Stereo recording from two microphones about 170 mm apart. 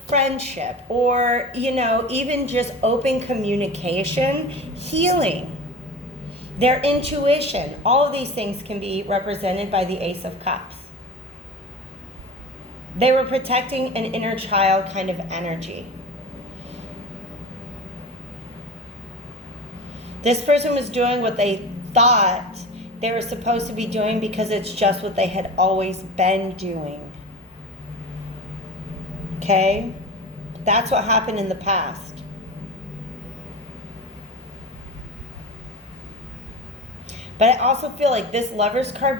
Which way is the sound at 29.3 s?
40° right (ahead or behind).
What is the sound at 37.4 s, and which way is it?
A woman's voice, 40° right (ahead or behind).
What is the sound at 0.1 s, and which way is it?
A woman's voice, 40° right (ahead or behind).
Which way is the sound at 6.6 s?
35° right (ahead or behind).